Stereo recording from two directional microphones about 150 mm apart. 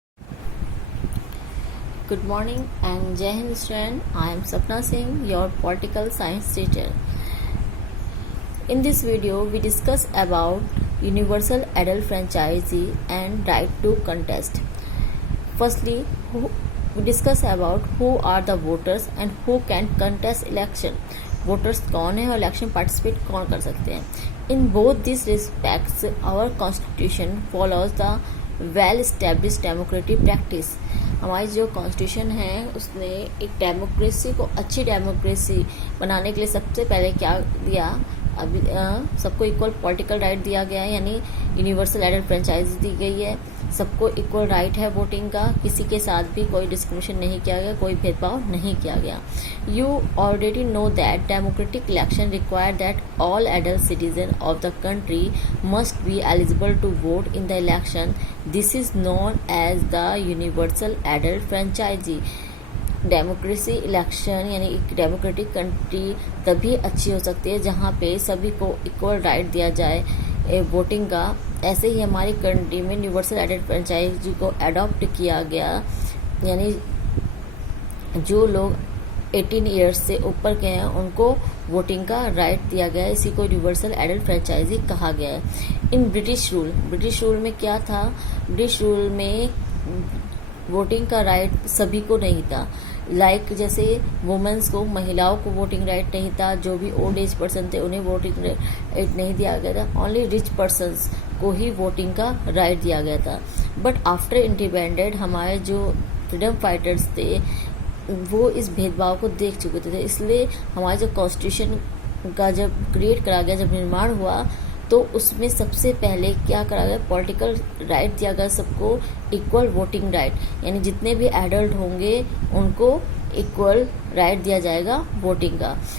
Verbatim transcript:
Good morning and Jai Hind student. I am Sapna Singh, your political science teacher. In this video, we discuss about universal adult franchise and right to contest. Firstly, who, we discuss about who are the voters and who can contest election. Voters कौन है और election participate कौन कर सकते हैं. In both these respects, our constitution follows the well-established democratic practice. हमारी जो constitution है उसने एक डेमोक्रेसी को अच्छी डेमोक्रेसी बनाने के लिए सबसे पहले क्या दिया, अभी सबको इक्वल पॉलिटिकल राइट दिया गया है, यानी यूनिवर्सल एडल्ट फ्रेंचाइज दी गई है. सबको इक्वल राइट है वोटिंग का, किसी के साथ भी कोई डिस्क्रिमिनेशन नहीं किया गया, कोई भेदभाव नहीं किया गया. You already know that democratic election require that all adult citizen of the country must be eligible to vote in the election. This is known as the universal adult franchise. Democracy election यानी एक democratic country तभी अच्छी हो सकती है जहाँ पे सभी को इक्वल राइट दिया जाए वोटिंग का. ऐसे ही हमारी कंट्री में यूनिवर्सल एडल्ट फ्रेंचाइज को अडॉप्ट किया गया, यानी जो लोग अठारह इयर्स से ऊपर के हैं उनको वोटिंग का राइट दिया गया है. इसी को यूनिवर्सल एडल्ट फ्रेंचाइजी कहा गया है. In British rule British rule में क्या था, ब्रिटिश रूल में वोटिंग का राइट सभी को नहीं था. लाइक like, जैसे वुमेन्स को, महिलाओं को वोटिंग राइट नहीं था. जो भी ओल्ड एज पर्सन थे उन्हें वोटिंग राइट नहीं दिया गया था. ओनली रिच पर्सन्स को ही वोटिंग का राइट दिया गया था. बट आफ्टर इंडिपेंडेंट हमारे जो फ्रीडम फाइटर्स थे वो इस भेदभाव को देख चुके थे, इसलिए हमारे जो कॉन्स्टिट्यूशन का जब क्रिएट करा गया, जब निर्माण हुआ, तो उसमें सबसे पहले क्या करा गया, पॉलिटिकल राइट दिया गया सबको, इक्वल वोटिंग राइट, यानी जितने भी एडल्ट होंगे उनको इक्वल राइट दिया जाएगा वोटिंग का.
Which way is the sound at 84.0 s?
25° left (ahead or behind).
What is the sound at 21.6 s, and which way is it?
Speech, 20° left (ahead or behind).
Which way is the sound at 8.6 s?
20° left (ahead or behind).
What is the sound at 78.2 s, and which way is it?
Speech, 25° left (ahead or behind).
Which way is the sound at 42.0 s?
25° left (ahead or behind).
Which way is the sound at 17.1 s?
20° left (ahead or behind).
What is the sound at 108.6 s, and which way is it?
Speech, 25° left (ahead or behind).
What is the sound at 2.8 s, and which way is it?
Speech, 25° left (ahead or behind).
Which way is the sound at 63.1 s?
25° left (ahead or behind).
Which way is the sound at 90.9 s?
25° left (ahead or behind).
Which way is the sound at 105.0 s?
25° left (ahead or behind).